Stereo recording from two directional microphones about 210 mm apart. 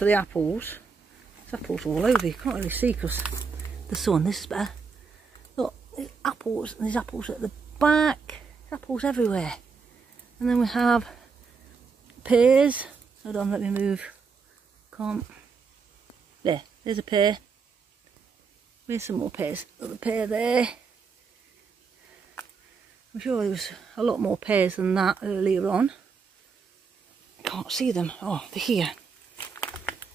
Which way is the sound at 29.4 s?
10° left (ahead or behind).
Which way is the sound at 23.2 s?
5° right (ahead or behind).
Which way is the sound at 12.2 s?
5° right (ahead or behind).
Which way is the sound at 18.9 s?
10° right (ahead or behind).